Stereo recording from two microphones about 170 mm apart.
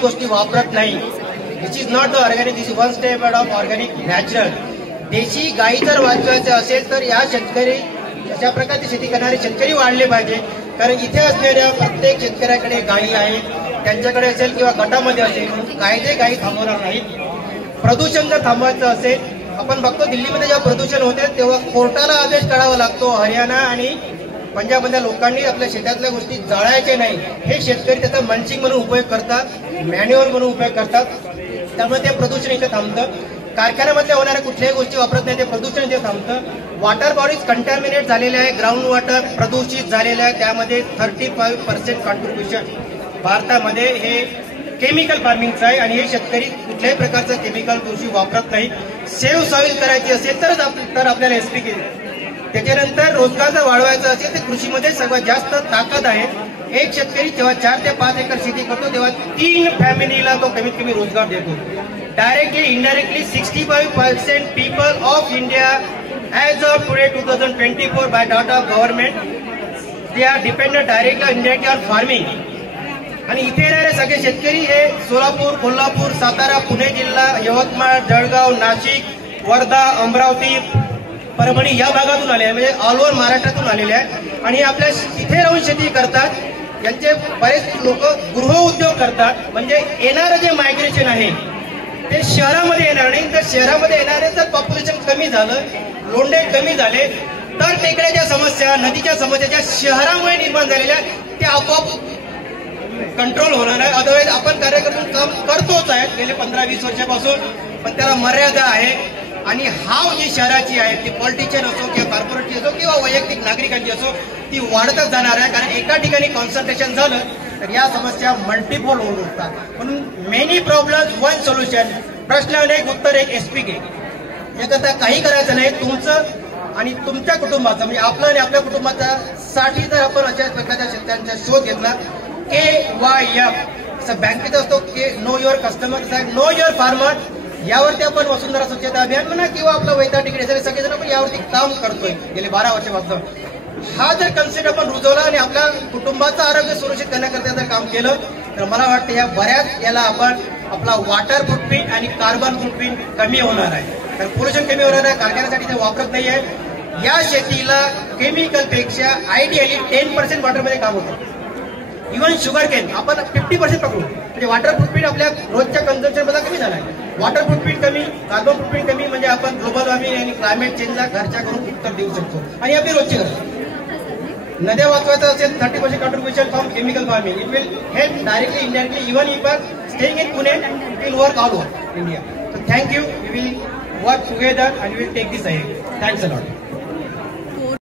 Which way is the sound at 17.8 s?
60° right (ahead or behind).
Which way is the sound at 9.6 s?
60° right (ahead or behind).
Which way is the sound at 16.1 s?
60° right (ahead or behind).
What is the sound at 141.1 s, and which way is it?
A man's voice, 65° right (ahead or behind).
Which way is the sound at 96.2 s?
60° right (ahead or behind).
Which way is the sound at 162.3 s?
60° right (ahead or behind).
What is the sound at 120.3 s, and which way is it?
A man's voice, 65° right (ahead or behind).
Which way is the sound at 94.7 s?
60° right (ahead or behind).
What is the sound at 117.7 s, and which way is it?
A man's voice, 65° right (ahead or behind).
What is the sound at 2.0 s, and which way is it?
A woman's voice, 60° right (ahead or behind).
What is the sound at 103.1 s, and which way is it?
A man's voice, 60° right (ahead or behind).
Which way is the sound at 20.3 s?
60° right (ahead or behind).